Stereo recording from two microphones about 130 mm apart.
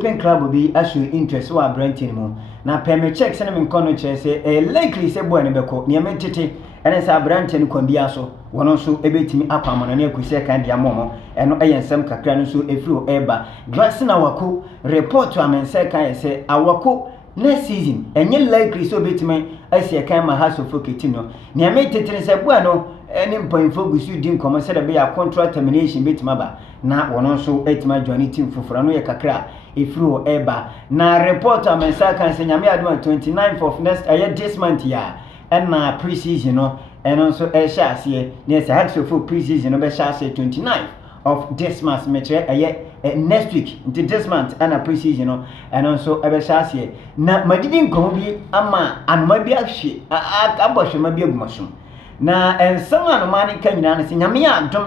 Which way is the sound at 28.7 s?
15° left (ahead or behind).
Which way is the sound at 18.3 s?
25° left (ahead or behind).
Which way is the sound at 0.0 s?
20° left (ahead or behind).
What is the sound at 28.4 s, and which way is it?
Speech, 30° left (ahead or behind).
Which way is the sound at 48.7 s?
15° left (ahead or behind).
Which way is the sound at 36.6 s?
15° left (ahead or behind).